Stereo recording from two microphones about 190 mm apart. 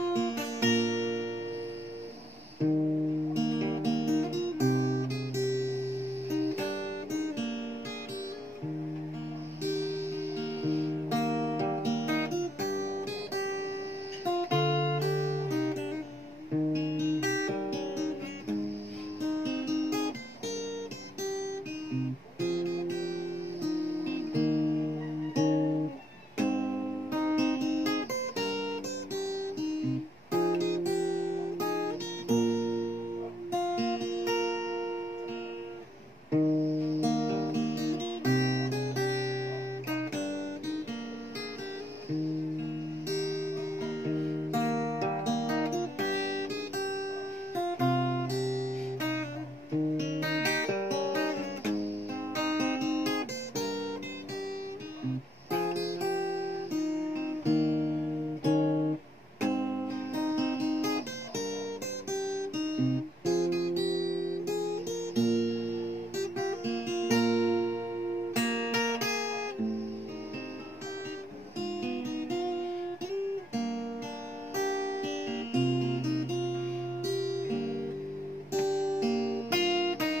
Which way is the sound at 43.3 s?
15° right (ahead or behind).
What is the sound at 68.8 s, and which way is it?
Music, 15° right (ahead or behind).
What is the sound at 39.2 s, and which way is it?
Guitar, 15° right (ahead or behind).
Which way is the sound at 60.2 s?
15° right (ahead or behind).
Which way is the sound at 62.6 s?
10° right (ahead or behind).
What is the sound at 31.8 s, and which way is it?
Guitar, 15° right (ahead or behind).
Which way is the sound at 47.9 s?
15° right (ahead or behind).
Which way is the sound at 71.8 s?
15° right (ahead or behind).